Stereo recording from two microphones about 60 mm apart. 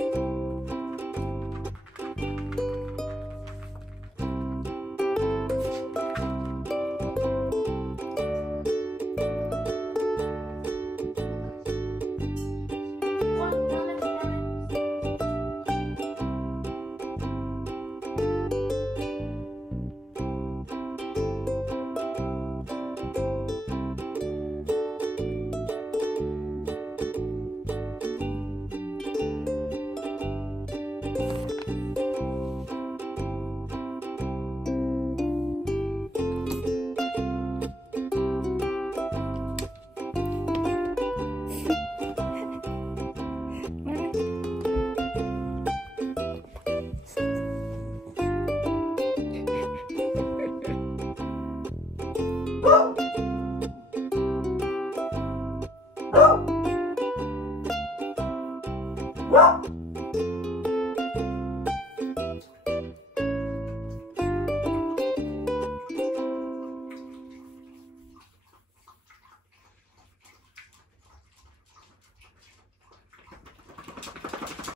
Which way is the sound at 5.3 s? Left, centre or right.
Centre.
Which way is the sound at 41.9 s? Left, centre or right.
Right.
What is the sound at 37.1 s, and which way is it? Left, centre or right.
Music, right.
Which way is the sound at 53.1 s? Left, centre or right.
Right.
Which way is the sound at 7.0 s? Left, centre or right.
Right.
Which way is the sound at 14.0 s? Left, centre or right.
Right.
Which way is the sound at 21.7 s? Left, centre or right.
Right.